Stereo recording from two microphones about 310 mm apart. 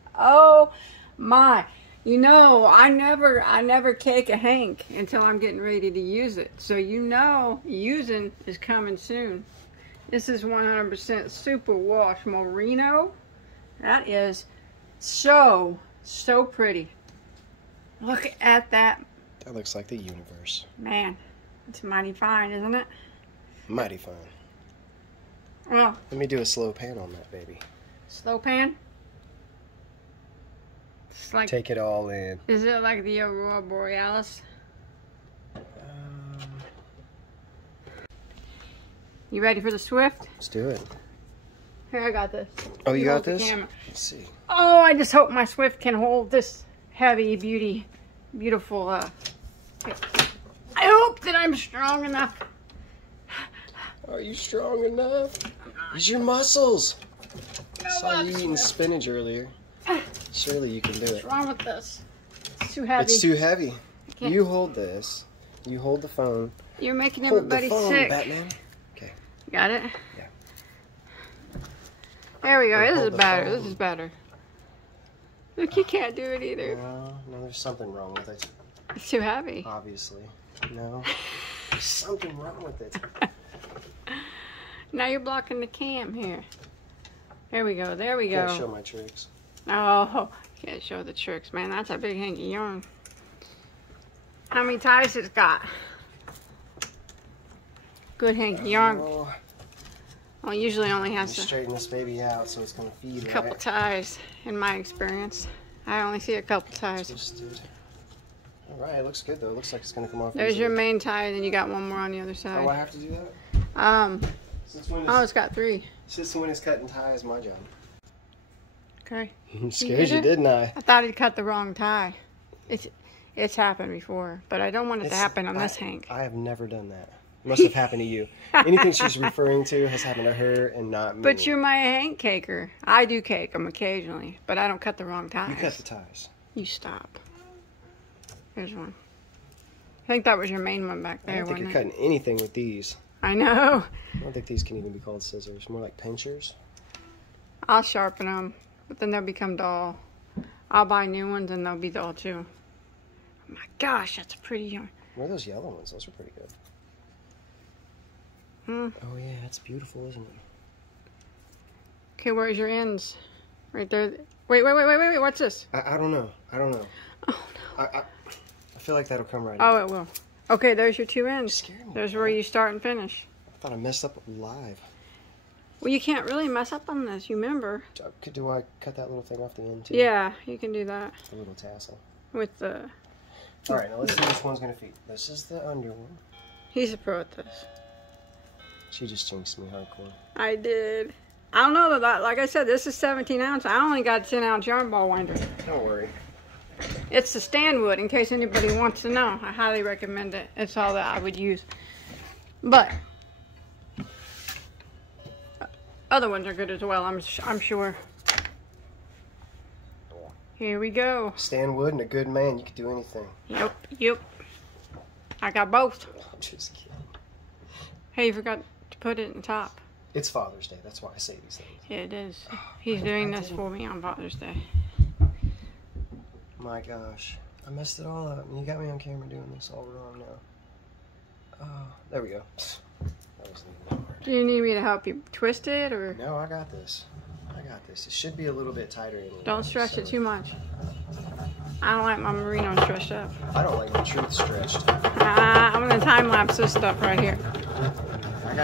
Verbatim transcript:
Oh my. You know, I never, I never cake a hank until I'm getting ready to use it. So you know, using is coming soon. This is one hundred percent superwash merino. That is so, so pretty. Look at that. That looks like the universe. Man, it's mighty fine, isn't it? Mighty fine. Well, let me do a slow pan on that, baby. Slow pan? It's like, take it all in. Is it like the Aurora Borealis? Um, you ready for the Swift? Let's do it. Here, I got this. Oh, you, you got this? Let's see. Oh, I just hope my Swift can hold this heavy, beauty, beautiful. Uh, I hope that I'm strong enough. Are you strong enough? Use your muscles. I saw you eating spinach earlier. Surely you can do it. What's wrong with this? It's too heavy. It's too heavy. You hold this. You hold the phone. You're making everybody sick. Hold the phone, Batman. Okay. Got it? Yeah. There we go. This is better. This is better. Look, you can't do it either. No, no, there's something wrong with it. It's too heavy. Obviously. No. There's something wrong with it. Now you're blocking the cam here. There we go. There we go. Can't show my tricks. Oh, can't show the tricks, man. That's a big hanky yarn. How many ties it's got? Good hanky yarn. Know. Well, usually only has to straighten this baby out, so it's gonna feed. A couple right? ties, in my experience. I only see a couple ties. Twisted. All right, it looks good though. It looks like it's gonna come off. There's easily. Your main tie, and then you got one more on the other side. Oh, I have to do that. Um. Since when oh, it's got three. Since when is cutting ties my job? Okay. Scared you, didn't I? I thought he'd cut the wrong tie. It's it's happened before, but I don't want it it's, to happen on I, this hank. I have never done that. It must have happened to you. Anything she's referring to has happened to her and not me. But you're my hank caker. I do cake them occasionally, but I don't cut the wrong ties. You cut the ties. You stop. Here's one. I think that was your main one back there. I don't think you're it? cutting anything with these. I know. I don't think these can even be called scissors. More like pinchers. I'll sharpen them, but then they'll become dull. I'll buy new ones and they'll be dull too. Oh my gosh, that's a pretty yarn. Where are those yellow ones? Those are pretty good. Hmm. Oh yeah, that's beautiful, isn't it? Okay, where's your ends? Right there. Wait, wait, wait, wait, wait, wait. What's this? I, I don't know. I don't know. Oh no. I, I, I feel like that'll come right Oh, out. It will. Okay, there's your two ends. Me, there's man. where you start and finish. I thought I messed up live. Well, you can't really mess up on this, you remember. Do, do I cut that little thing off the end too? Yeah, you can do that. The little tassel. With the... Alright, now let's see which one's going to feed. This is the under one. He's a pro at this. She just jinxed me hardcore. I did. I don't know that, like I said, this is seventeen ounce. I only got ten ounce yarn ball winder. Don't worry. It's the Stanwood, in case anybody wants to know. I highly recommend it. It's all that I would use. But other ones are good as well, I'm, I'm sure. Here we go. Stanwood and a good man, you could do anything. Yep, yep. I got both. I'm just kidding. Hey, you forgot to put it in the top. It's Father's Day, that's why I say these things. Yeah, it is. He's doing this for me on Father's Day. My gosh, I messed it all up. You got me on camera doing this all wrong now. Oh, there we go. That was a little hard. Do you need me to help you twist it, or? No, I got this. I got this. It should be a little bit tighter. Anyway, don't stretch so. it too much. I don't like my merino stretched up. I don't like my truth stretched. Uh, I'm gonna time lapse this stuff right here.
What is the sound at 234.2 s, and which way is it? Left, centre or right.
Speech, centre.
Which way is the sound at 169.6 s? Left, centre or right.
Centre.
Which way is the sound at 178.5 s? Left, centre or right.
Centre.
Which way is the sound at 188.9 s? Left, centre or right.
Centre.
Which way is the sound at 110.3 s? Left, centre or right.
Centre.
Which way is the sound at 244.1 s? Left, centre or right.
Centre.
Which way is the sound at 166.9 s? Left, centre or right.
Centre.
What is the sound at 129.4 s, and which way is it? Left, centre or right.
Speech, centre.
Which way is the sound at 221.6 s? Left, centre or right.
Centre.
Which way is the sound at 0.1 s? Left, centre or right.
Right.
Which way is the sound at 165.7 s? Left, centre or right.
Left.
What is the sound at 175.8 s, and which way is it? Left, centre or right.
Speech, centre.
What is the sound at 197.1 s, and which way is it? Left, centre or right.
Speech, centre.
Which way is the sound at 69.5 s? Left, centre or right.
Centre.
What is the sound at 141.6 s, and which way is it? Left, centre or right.
Speech, left.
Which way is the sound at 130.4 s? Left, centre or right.
Left.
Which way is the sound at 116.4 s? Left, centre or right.
Left.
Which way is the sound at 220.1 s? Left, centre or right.
Centre.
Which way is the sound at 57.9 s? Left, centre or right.
Centre.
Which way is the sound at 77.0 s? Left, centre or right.
Centre.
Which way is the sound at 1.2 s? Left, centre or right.
Right.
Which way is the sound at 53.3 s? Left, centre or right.
Centre.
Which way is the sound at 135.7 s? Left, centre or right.
Left.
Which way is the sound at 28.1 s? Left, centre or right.
Right.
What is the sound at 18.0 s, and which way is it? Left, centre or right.
Speech, right.